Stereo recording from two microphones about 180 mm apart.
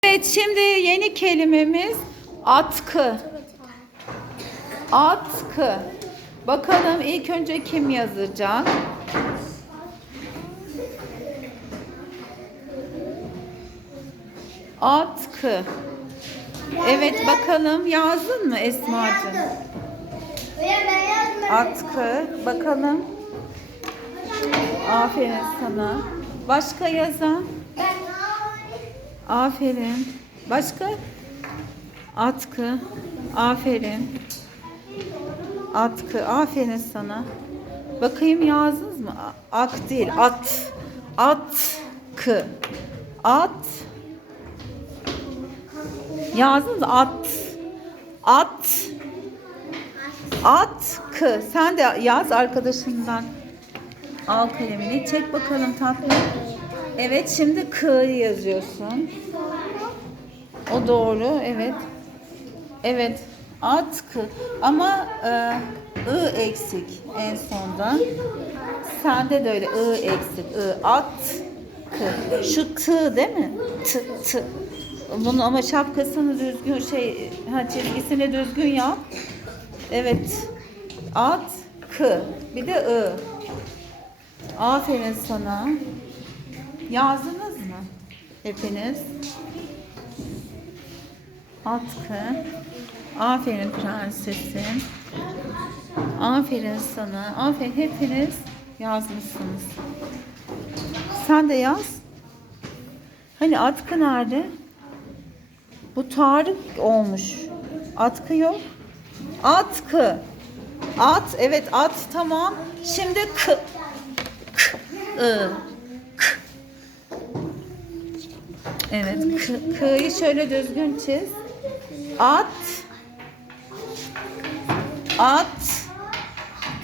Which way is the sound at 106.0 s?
Centre (ahead or behind).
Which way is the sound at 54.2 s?
15° right (ahead or behind).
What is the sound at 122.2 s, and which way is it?
Music, 10° right (ahead or behind).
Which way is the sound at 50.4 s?
5° right (ahead or behind).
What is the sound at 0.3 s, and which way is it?
A woman's voice, centre (ahead or behind).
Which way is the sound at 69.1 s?
5° right (ahead or behind).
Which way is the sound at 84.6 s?
10° right (ahead or behind).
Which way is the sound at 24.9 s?
10° right (ahead or behind).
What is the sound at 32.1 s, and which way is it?
A woman's voice, 5° right (ahead or behind).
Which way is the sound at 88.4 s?
5° right (ahead or behind).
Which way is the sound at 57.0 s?
10° right (ahead or behind).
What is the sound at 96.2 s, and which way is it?
A woman's voice, 5° left (ahead or behind).